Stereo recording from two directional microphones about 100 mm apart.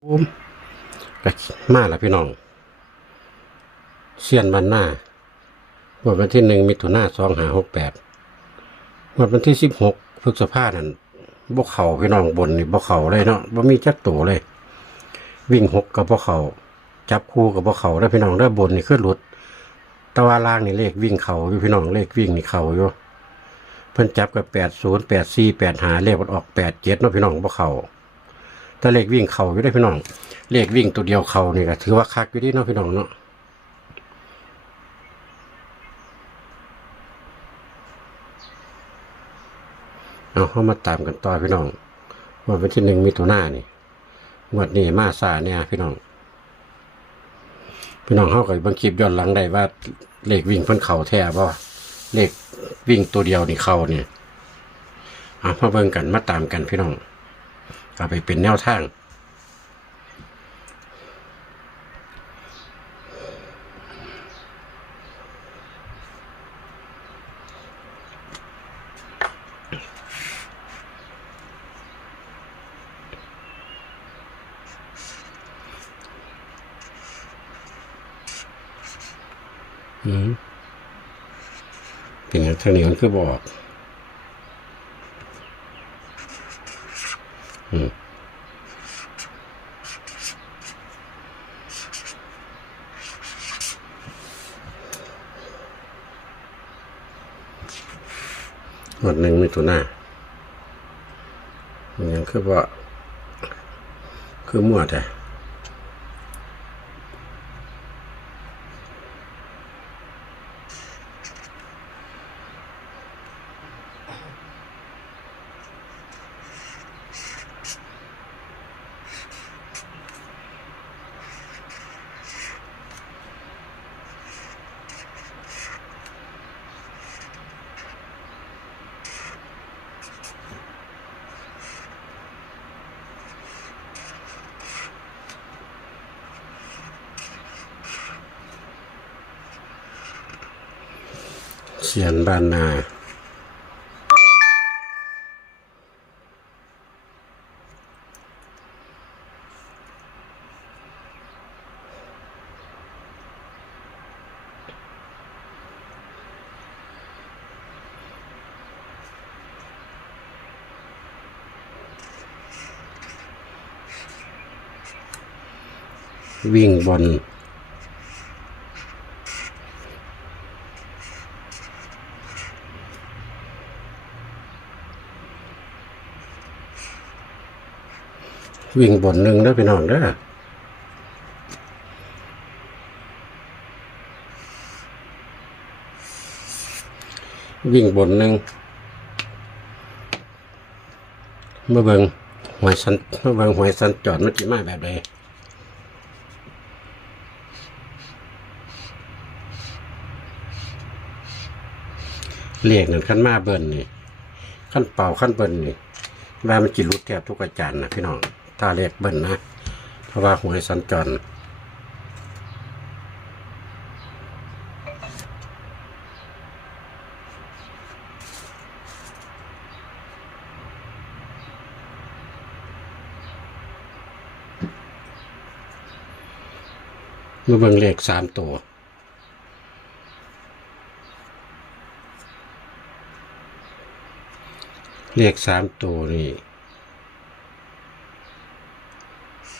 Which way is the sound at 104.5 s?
30° left (ahead or behind).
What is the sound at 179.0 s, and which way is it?
A man's voice, 30° left (ahead or behind).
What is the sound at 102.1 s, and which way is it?
Speech, 35° left (ahead or behind).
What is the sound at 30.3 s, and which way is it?
Speech, 5° left (ahead or behind).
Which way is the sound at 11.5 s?
15° right (ahead or behind).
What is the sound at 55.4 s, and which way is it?
Speech, 10° left (ahead or behind).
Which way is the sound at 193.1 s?
20° left (ahead or behind).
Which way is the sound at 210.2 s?
55° left (ahead or behind).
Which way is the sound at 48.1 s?
70° right (ahead or behind).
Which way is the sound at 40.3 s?
35° right (ahead or behind).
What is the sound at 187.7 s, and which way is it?
Speech, 60° left (ahead or behind).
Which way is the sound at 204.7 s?
40° left (ahead or behind).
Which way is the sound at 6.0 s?
55° right (ahead or behind).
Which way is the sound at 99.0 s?
35° left (ahead or behind).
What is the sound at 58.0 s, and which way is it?
Speech, 15° left (ahead or behind).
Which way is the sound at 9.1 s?
60° right (ahead or behind).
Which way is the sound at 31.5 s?
35° right (ahead or behind).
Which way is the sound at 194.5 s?
70° left (ahead or behind).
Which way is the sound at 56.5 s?
10° right (ahead or behind).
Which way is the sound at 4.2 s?
60° right (ahead or behind).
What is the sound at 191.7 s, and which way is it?
Speech, centre (ahead or behind).